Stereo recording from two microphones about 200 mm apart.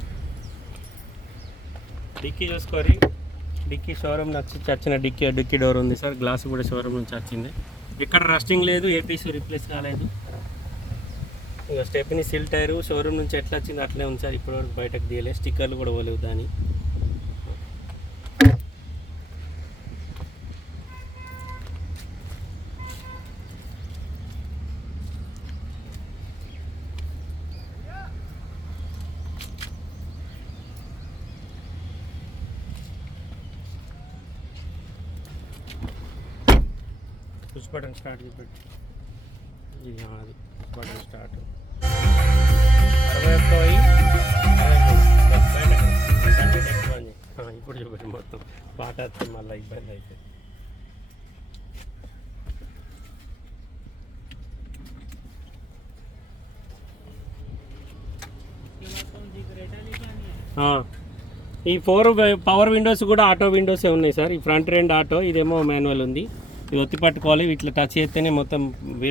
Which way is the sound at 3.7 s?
50° left (ahead or behind).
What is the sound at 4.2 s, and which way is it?
Speech, 30° left (ahead or behind).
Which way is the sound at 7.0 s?
Centre (ahead or behind).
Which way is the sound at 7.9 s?
25° left (ahead or behind).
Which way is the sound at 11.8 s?
55° left (ahead or behind).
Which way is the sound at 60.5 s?
30° left (ahead or behind).